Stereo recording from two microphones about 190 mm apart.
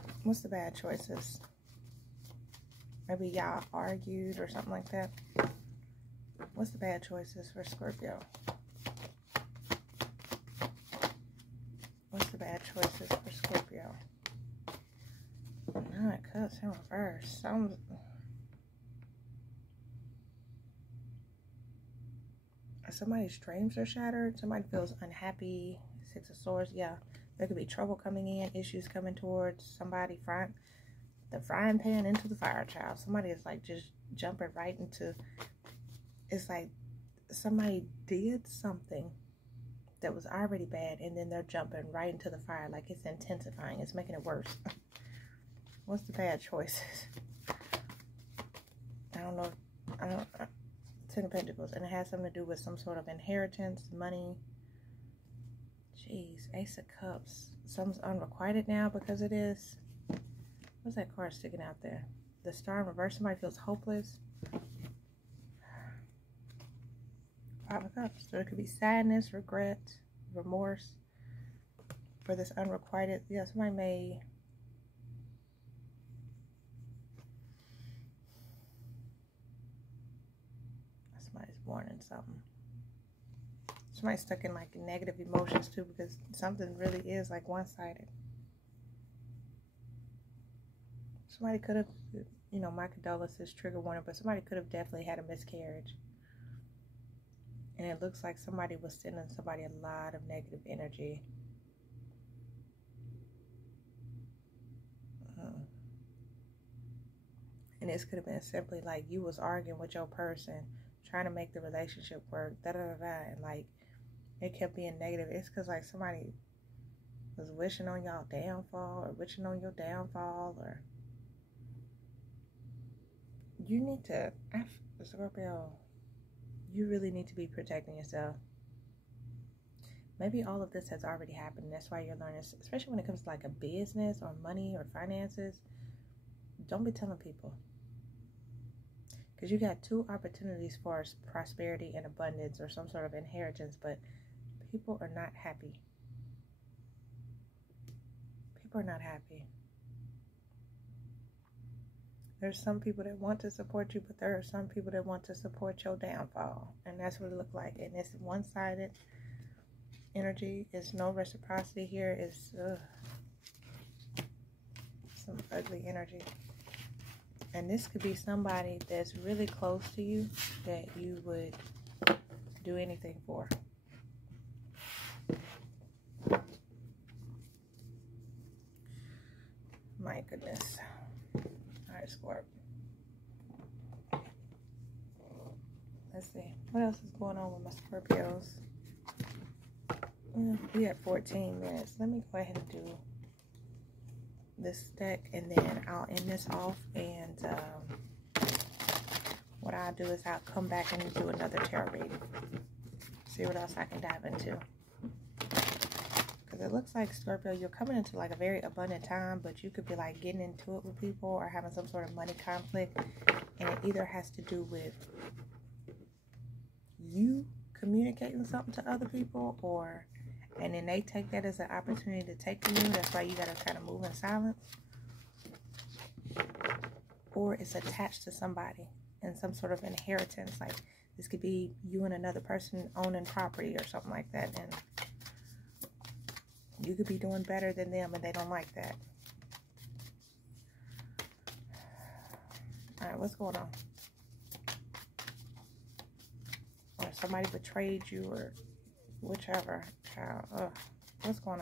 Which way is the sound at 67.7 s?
10° right (ahead or behind).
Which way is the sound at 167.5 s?
Centre (ahead or behind).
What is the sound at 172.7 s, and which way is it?
Speech, centre (ahead or behind).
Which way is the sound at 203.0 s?
15° right (ahead or behind).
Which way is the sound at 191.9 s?
Centre (ahead or behind).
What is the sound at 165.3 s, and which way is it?
Speech, 10° right (ahead or behind).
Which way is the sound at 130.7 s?
5° right (ahead or behind).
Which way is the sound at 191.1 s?
5° left (ahead or behind).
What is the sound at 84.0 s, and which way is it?
Speech, centre (ahead or behind).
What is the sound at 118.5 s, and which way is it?
Speech, 10° right (ahead or behind).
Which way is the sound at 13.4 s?
20° right (ahead or behind).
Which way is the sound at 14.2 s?
20° right (ahead or behind).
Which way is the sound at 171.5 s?
30° right (ahead or behind).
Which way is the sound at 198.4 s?
20° right (ahead or behind).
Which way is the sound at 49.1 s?
Centre (ahead or behind).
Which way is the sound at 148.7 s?
5° right (ahead or behind).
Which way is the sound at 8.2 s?
15° right (ahead or behind).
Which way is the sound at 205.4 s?
20° right (ahead or behind).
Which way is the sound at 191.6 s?
15° right (ahead or behind).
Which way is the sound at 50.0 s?
Centre (ahead or behind).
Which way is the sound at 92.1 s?
5° right (ahead or behind).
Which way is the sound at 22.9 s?
5° right (ahead or behind).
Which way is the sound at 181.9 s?
5° right (ahead or behind).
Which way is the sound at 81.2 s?
5° left (ahead or behind).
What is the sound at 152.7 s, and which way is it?
Speech, 5° right (ahead or behind).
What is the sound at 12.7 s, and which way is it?
Speech, 15° right (ahead or behind).